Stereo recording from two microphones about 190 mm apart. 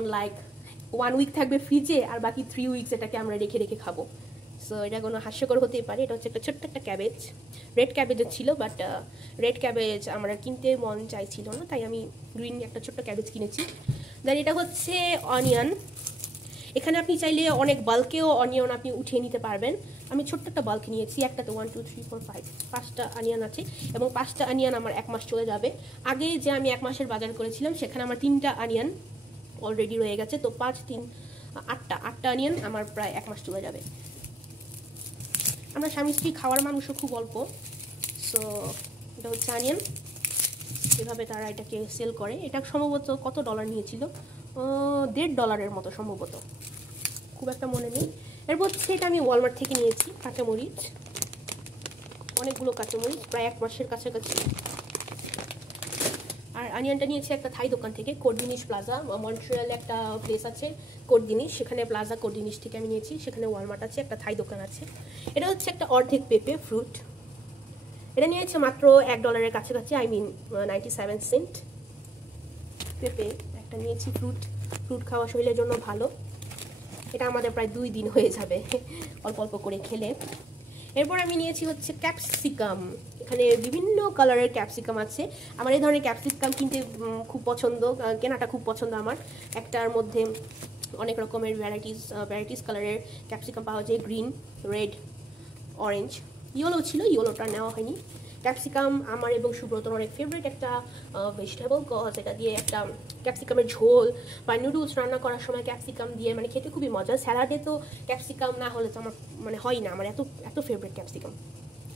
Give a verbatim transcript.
Like one week থাকবে ফ্রিজে আর বাকি থ্রি উইকস এটাকে আমরা রেখে রেখে খাবো। সো এটা কোনো হাস্যকর হতেই পারে। এটা হচ্ছে একটা ছোট্ট একটা ক্যাবেজ, রেড ক্যাবেজও ছিল, বাট রেড ক্যাবেজ আমার কিনতে মন চাইছিল না, তাই আমি গ্রিন একটা ছোট্ট ক্যাবেজ কিনেছি। দেন এটা হচ্ছে অনিয়ন। এখানে আপনি চাইলে অনেক বাল্কেও অনিয়ন আপনি উঠিয়ে নিতে পারবেন। আমি ছোট্ট একটা বাল্ক নিয়েছি, একটাতে one two three four five পাঁচটা অনিয়ন আছে এবং পাঁচটা অনিয়ন আমার এক মাস চলে যাবে। আগে যে আমি এক মাসের বাজার করেছিলাম সেখানে আমার তিনটা অনিয়ন অলরেডি রয়ে গেছে, তো পাঁচ তিন আটটা আটটা অনিয়ন আমার প্রায় এক মাস চলে যাবে। আমরা স্বামী স্ত্রী খাওয়ার মানুষও খুব অল্প। সো এটা হচ্ছে অনিয়ন, এভাবে তারা এটাকে সেল করে। এটা সম্ভবত কত ডলার নিয়েছিল, দেড় ডলারের মতো সম্ভবত, খুব একটা মনে নেই। এরপর হচ্ছে এটা আমি ওয়ালমার্ট থেকে নিয়েছি কাঁচামরিচ, অনেকগুলো কাঁচামরিচ, প্রায় এক মাসের কাছাকাছি। আর অনিয়নটা নিয়েছি একটা থাই দোকান থেকে, কোর্ডিনিশ প্লাজা, মন্ট্রিয়ালে একটা প্লেস আছে কোর্ডিনিশ, সেখানে প্লাজা কোর্ডিনিশ থেকে আমি নিয়েছি। সেখানে ওয়ালমার্ট আছে, একটা থাই দোকান আছে। এটা হচ্ছে একটা অর্ধেক পেঁপে ফ্রুট, এটা নিয়েছে মাত্র এক ডলারের কাছাকাছি, I mean ninety seven Saint. পেঁপে একটা নিয়েছি, ফ্রুট ফ্রুট খাওয়া শরীরের জন্য ভালো, এটা আমাদের প্রায় দুই দিন হয়ে যাবে অল্প অল্প করে খেলে। এরপর আমি নিয়েছি হচ্ছে ক্যাপসিকাম, এখানে বিভিন্ন কালারের ক্যাপসিকাম আছে। আমার এই ধরনের ক্যাপসিকাম কিনতে খুব পছন্দ, কেনাটা খুব পছন্দ আমার। একটার মধ্যে অনেক রকমের ভ্যারাইটিস ভ্যারাইটিস কালারের ক্যাপসিকাম পাওয়া যায়, গ্রিন, রেড, অরেঞ্জ, ইয়েলো ছিল, ইয়েলোটা নেওয়া হয়নি। ক্যাপসিকাম আমার এবং সুব্রতর অনেক ফেভারিট একটা ভেজিটেবল, কজ এটা দিয়ে একটা ক্যাপসিকামের ঝোল বা নুডলস রান্না করার সময় ক্যাপসিকাম দিয়ে মানে খেতে খুবই মজা। স্যালাডে তো ক্যাপসিকাম না হলে তো আমার মানে হয় না, আমার এত এত ফেভারিট ক্যাপসিকাম।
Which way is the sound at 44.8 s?
10° left (ahead or behind).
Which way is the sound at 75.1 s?
10° left (ahead or behind).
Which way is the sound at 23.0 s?
5° left (ahead or behind).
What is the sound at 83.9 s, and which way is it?
Speech, 5° left (ahead or behind).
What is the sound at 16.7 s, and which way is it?
A woman's voice, centre (ahead or behind).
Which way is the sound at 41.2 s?
Centre (ahead or behind).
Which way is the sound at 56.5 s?
5° right (ahead or behind).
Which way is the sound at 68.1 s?
10° left (ahead or behind).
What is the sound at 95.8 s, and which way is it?
A woman's voice, centre (ahead or behind).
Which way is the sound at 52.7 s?
5° left (ahead or behind).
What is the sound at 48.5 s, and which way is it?
A woman's voice, 10° left (ahead or behind).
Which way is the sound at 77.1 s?
5° left (ahead or behind).